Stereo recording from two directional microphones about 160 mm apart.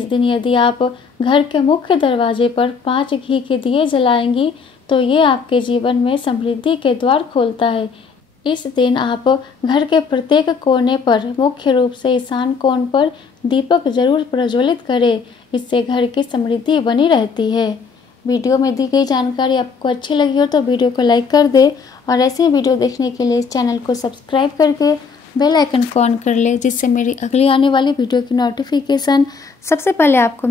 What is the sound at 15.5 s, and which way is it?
Speech, 30° left (ahead or behind).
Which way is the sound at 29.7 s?
15° left (ahead or behind).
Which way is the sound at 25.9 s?
45° left (ahead or behind).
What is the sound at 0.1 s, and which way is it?
Speech, 30° left (ahead or behind).